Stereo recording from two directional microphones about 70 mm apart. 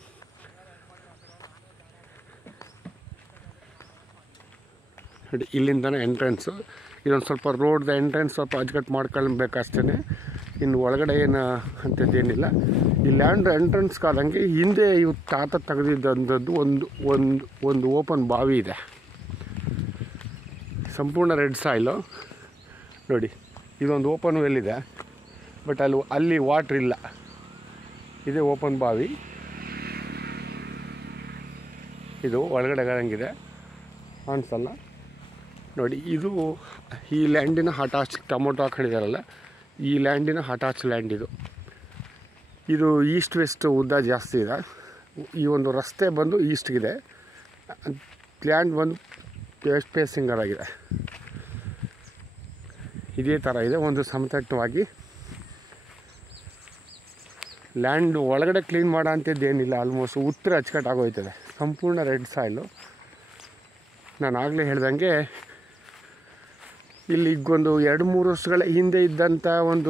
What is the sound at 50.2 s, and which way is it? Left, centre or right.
Speech, right.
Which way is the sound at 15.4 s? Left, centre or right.
Right.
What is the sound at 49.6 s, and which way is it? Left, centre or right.
Speech, right.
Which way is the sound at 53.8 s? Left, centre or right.
Right.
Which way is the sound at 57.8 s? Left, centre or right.
Right.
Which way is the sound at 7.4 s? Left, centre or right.
Right.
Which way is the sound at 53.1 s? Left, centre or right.
Centre.